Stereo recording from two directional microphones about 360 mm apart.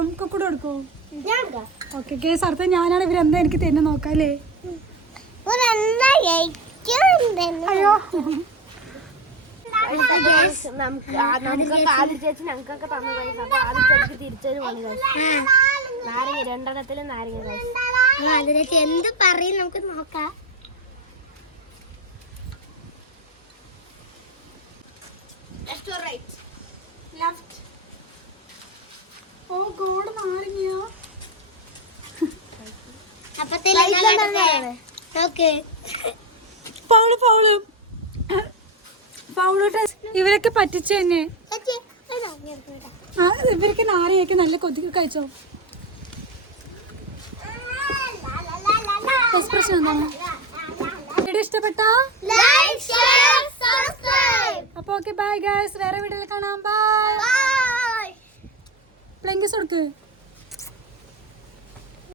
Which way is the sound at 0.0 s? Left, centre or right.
Centre.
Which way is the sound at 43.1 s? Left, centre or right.
Centre.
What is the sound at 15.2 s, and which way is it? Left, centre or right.
A child's voice, centre.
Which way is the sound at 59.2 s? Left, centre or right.
Centre.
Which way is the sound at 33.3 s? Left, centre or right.
Centre.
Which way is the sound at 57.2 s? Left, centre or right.
Centre.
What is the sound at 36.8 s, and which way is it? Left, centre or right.
Speech, centre.